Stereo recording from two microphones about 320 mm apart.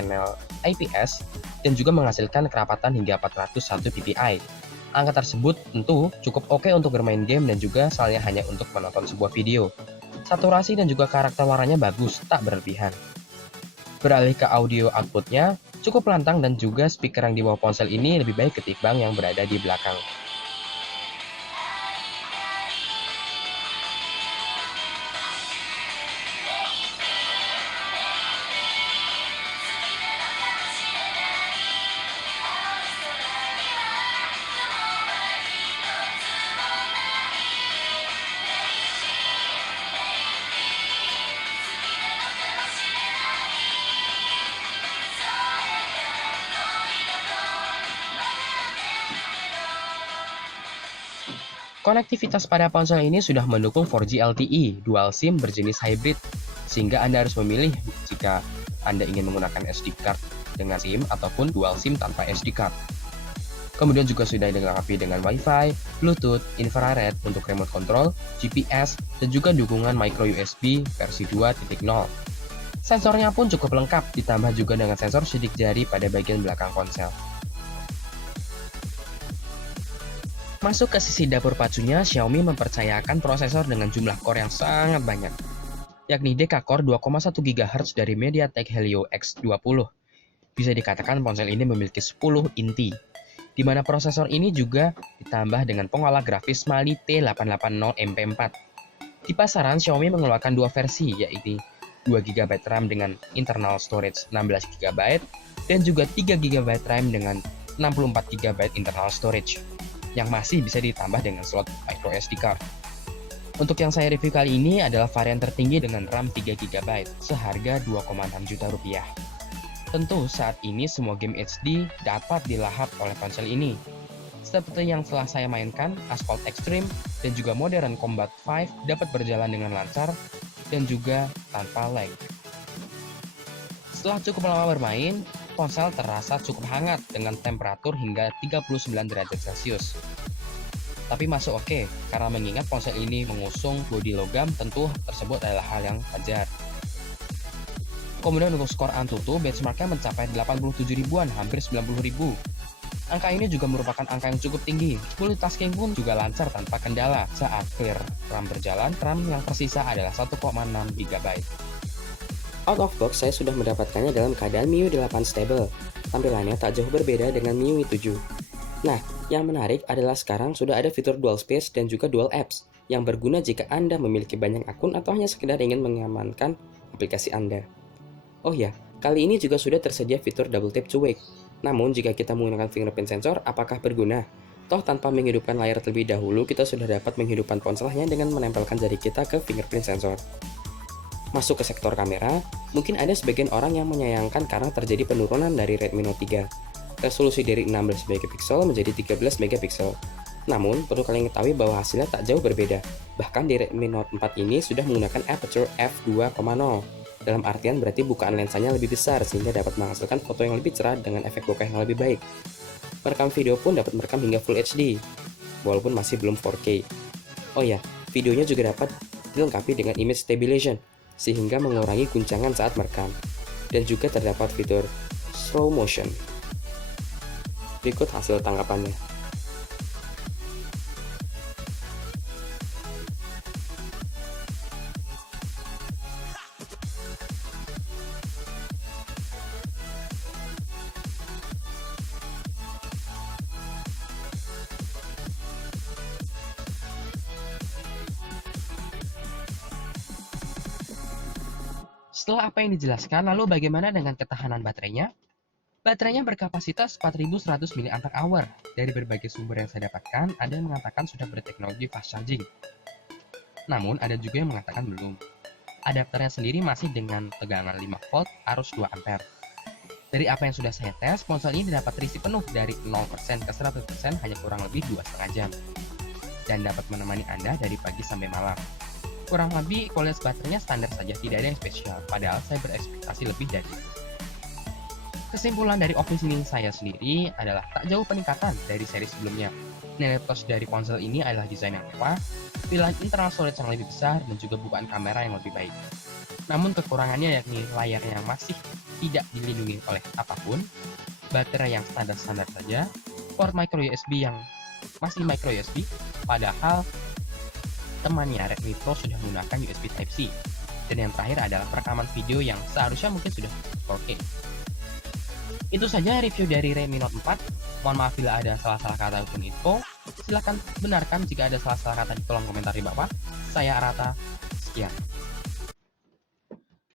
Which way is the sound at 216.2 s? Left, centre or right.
Left.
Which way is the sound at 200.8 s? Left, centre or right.
Left.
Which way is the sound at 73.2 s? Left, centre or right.
Centre.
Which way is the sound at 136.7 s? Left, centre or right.
Centre.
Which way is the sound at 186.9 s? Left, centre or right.
Left.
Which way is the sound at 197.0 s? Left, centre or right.
Left.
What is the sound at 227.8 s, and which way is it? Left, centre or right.
Speech, centre.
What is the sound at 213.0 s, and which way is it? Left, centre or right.
Speech, left.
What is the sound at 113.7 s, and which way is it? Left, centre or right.
Speech, left.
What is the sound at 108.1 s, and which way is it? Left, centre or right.
Speech, left.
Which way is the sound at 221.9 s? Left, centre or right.
Left.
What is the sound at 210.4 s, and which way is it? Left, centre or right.
Speech, left.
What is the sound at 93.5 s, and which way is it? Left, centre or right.
Speech, left.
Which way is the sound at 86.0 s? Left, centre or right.
Left.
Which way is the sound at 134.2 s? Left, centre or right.
Centre.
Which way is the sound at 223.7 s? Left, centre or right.
Left.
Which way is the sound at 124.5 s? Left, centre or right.
Centre.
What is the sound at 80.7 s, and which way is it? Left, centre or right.
Speech, left.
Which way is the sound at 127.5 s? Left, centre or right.
Left.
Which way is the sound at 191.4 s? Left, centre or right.
Left.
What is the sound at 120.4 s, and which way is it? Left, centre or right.
Speech, centre.